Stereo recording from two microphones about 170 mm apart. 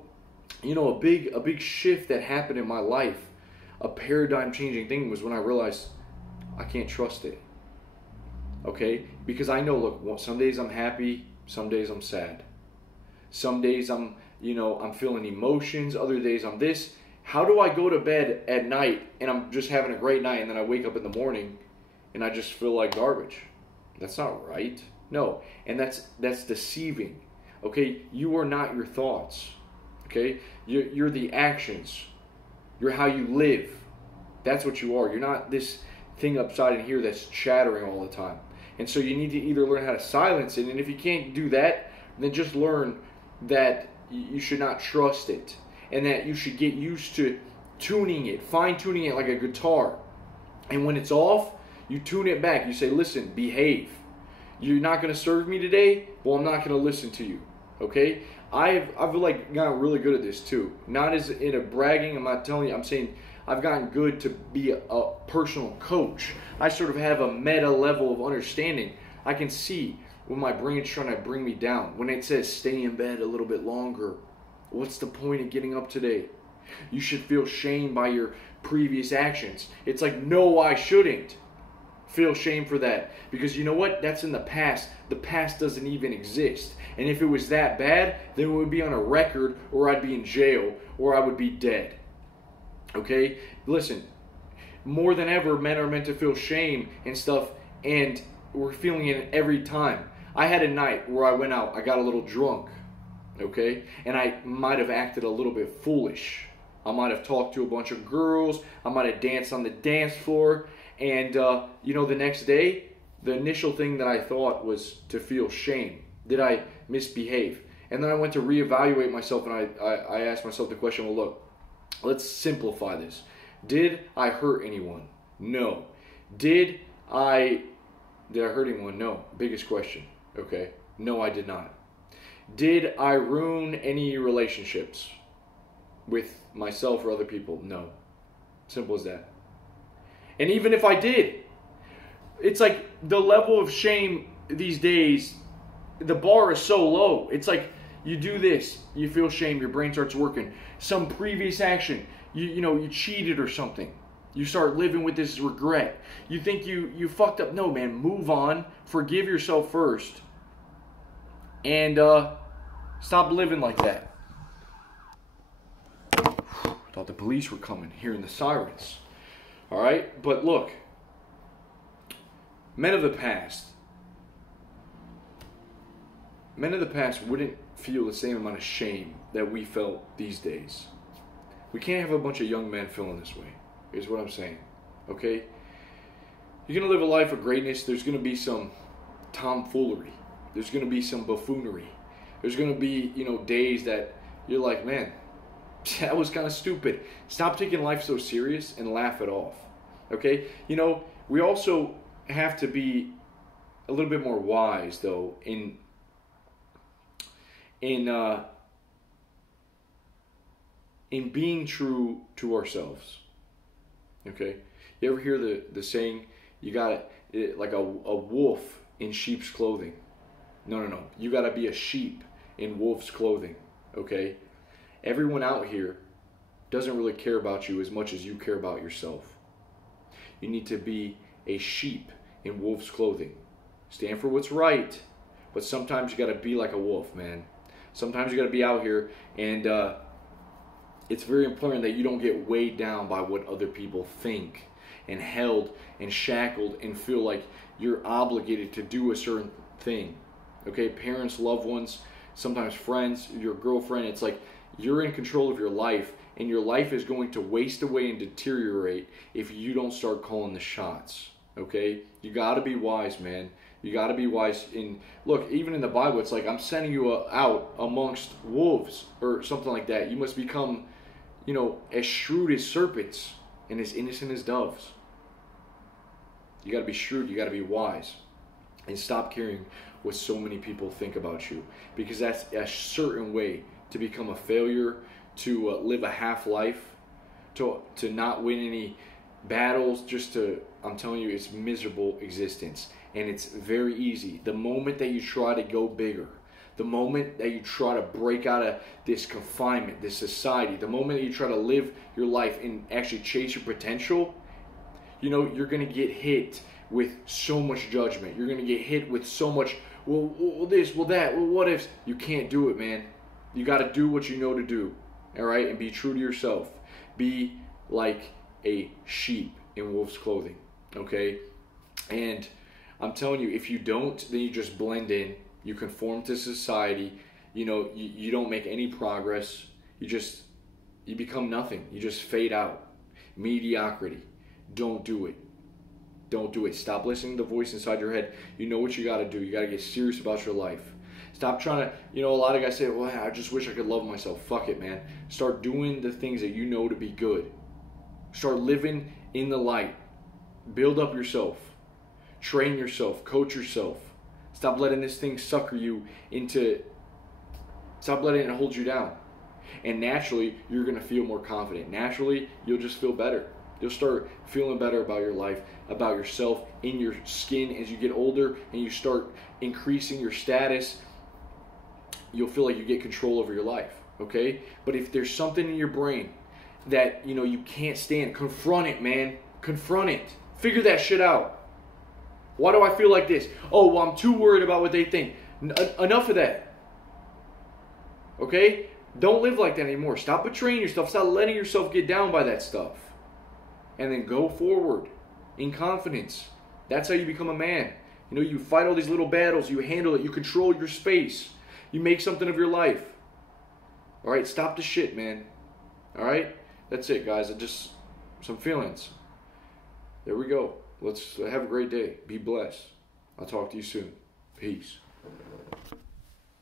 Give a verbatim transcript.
you know, a big, a big shift that happened in my life, a paradigm changing thing, was when I realized I can't trust it. Okay? Because I know, look, well, some days I'm happy, some days I'm sad. Some days I'm, you know, I'm feeling emotions, other days I'm this. How do I go to bed at night and I'm just having a great night, and then I wake up in the morning and I just feel like garbage? That's not right. No. And that's that's deceiving. Okay? You are not your thoughts. Okay? You're, you're the actions. You're how you live. That's what you are. You're not this thing upside in here that's chattering all the time. And so you need to either learn how to silence it, and if you can't do that, then just learn that you should not trust it, and that you should get used to tuning it, fine-tuning it like a guitar. And when it's off, you tune it back. You say, listen, behave. You're not going to serve me today? Well, I'm not going to listen to you. Okay? I've, I've like gotten really good at this too. Not as in a bragging, I'm not telling you, I'm saying I've gotten good to be a, a personal coach. I sort of have a meta level of understanding. I can see when my brain's trying to bring me down. When it says stay in bed a little bit longer, what's the point of getting up today? You should feel shame by your previous actions. It's like, no, I shouldn't feel shame for that. Because you know what? That's in the past. The past doesn't even exist. And if it was that bad, then it would be on a record, or I'd be in jail, or I would be dead. Okay? Listen, more than ever, men are meant to feel shame and stuff, and we're feeling it every time. I had a night where I went out, I got a little drunk, okay? And I might have acted a little bit foolish. I might have talked to a bunch of girls, I might have danced on the dance floor, and, uh, you know, the next day, the initial thing that I thought was to feel shame. Did I misbehave? And then I went to reevaluate myself, and I, I, I asked myself the question, well, look, let's simplify this. Did I hurt anyone? No. Did I, did I hurt anyone? No. Biggest question. Okay. No, I did not. Did I ruin any relationships with myself or other people? No. Simple as that. And even if I did, it's like the level of shame these days, the bar is so low. It's like you do this, you feel shame, your brain starts working. Some previous action, you you know, you cheated or something. You start living with this regret. You think you, you fucked up. No, man, move on. Forgive yourself first. And uh, stop living like that. Thought the police were coming, hearing the sirens. All right? But look, men of the past, men of the past wouldn't feel the same amount of shame that we felt these days. We can't have a bunch of young men feeling this way, is what I'm saying. Okay? You're going to live a life of greatness. There's going to be some tomfoolery. There's going to be some buffoonery. There's going to be, you know, days that you're like, man, that was kind of stupid. Stop taking life so serious and laugh it off. Okay? You know, we also have to be a little bit more wise, though, in in uh, in being true to ourselves. Okay? You ever hear the, the saying, you got it like a, a wolf in sheep's clothing? No, no, no. You got to be a sheep in wolf's clothing. Okay? Everyone out here doesn't really care about you as much as you care about yourself. You need to be a sheep in wolf's clothing. Stand for what's right, but sometimes you got to be like a wolf, man. Sometimes you got to be out here, and uh, it's very important that you don't get weighed down by what other people think, and held and shackled and feel like you're obligated to do a certain thing. Okay, parents, loved ones, sometimes friends, your girlfriend, it's like you're in control of your life, and your life is going to waste away and deteriorate if you don't start calling the shots. Okay? You got to be wise, man. You got to be wise. In look, even in the Bible, it's like, I'm sending you out amongst wolves or something like that. You must become, you know, as shrewd as serpents and as innocent as doves. You got to be shrewd. You got to be wise. And stop caring what so many people think about you, because that's a certain way to become a failure, to uh, live a half life, to to not win any battles, just to, I'm telling you, it's miserable existence. And it's very easy. The moment that you try to go bigger, the moment that you try to break out of this confinement, this society, the moment that you try to live your life and actually chase your potential, you know, you're going to get hit with so much judgment. You're going to get hit with so much, well, well this, well that, well what if. You can't do it, man. You got to do what you know to do. All right? And be true to yourself. Be like a sheep in wolf's clothing. Okay? And I'm telling you, if you don't, then you just blend in. You conform to society. You know, you, you don't make any progress. You just, you become nothing. You just fade out. Mediocrity. Don't do it. Don't do it. Stop listening to the voice inside your head. You know what you got to do. You got to get serious about your life. Stop trying to, you know, a lot of guys say, well, I just wish I could love myself. Fuck it, man. Start doing the things that you know to be good. Start living in the light. Build up yourself. Train yourself. Coach yourself. Stop letting this thing sucker you into, stop letting it hold you down. And naturally, you're going to feel more confident. Naturally, you'll just feel better. You'll start feeling better about your life, about yourself, in your skin as you get older and you start increasing your status. You'll feel like you get control over your life, okay? But if there's something in your brain that, you know, you can't stand, confront it, man. Confront it. Figure that shit out. Why do I feel like this? Oh, well, I'm too worried about what they think. N- enough of that. Okay? Don't live like that anymore. Stop betraying yourself. Stop letting yourself get down by that stuff. And then go forward in confidence. That's how you become a man. You know, you fight all these little battles. You handle it. You control your space. You make something of your life. All right? Stop the shit, man. All right? That's it, guys. I just, some feelings. There we go. Let's have a great day. Be blessed. I'll talk to you soon. Peace.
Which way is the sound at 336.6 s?
Centre (ahead or behind).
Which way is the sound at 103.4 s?
Centre (ahead or behind).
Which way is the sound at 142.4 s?
Centre (ahead or behind).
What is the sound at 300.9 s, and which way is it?
Speech, centre (ahead or behind).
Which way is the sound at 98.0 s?
65° left (ahead or behind).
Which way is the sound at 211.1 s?
Centre (ahead or behind).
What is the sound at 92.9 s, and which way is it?
Speech, centre (ahead or behind).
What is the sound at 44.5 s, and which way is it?
Speech, 5° left (ahead or behind).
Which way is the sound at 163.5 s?
15° left (ahead or behind).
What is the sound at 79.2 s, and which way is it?
Speech, 65° left (ahead or behind).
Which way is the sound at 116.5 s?
65° left (ahead or behind).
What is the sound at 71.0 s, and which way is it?
Speech, centre (ahead or behind).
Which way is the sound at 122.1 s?
65° left (ahead or behind).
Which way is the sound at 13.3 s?
Centre (ahead or behind).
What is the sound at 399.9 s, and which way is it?
Speech, centre (ahead or behind).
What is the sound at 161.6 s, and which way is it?
Speech, centre (ahead or behind).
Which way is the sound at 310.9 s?
Centre (ahead or behind).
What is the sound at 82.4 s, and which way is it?
Speech, centre (ahead or behind).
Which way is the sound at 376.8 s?
Centre (ahead or behind).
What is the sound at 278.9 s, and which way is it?
Speech, centre (ahead or behind).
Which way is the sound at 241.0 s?
Centre (ahead or behind).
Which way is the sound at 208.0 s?
5° right (ahead or behind).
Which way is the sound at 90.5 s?
Centre (ahead or behind).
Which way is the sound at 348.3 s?
Centre (ahead or behind).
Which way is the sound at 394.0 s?
Centre (ahead or behind).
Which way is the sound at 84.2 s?
Centre (ahead or behind).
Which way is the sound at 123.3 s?
Centre (ahead or behind).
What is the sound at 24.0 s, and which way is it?
Speech, centre (ahead or behind).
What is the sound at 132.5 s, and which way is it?
Speech, centre (ahead or behind).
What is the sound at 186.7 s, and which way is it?
Speech, centre (ahead or behind).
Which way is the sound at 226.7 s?
Centre (ahead or behind).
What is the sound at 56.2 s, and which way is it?
Speech, centre (ahead or behind).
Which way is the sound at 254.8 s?
Centre (ahead or behind).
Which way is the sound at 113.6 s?
Centre (ahead or behind).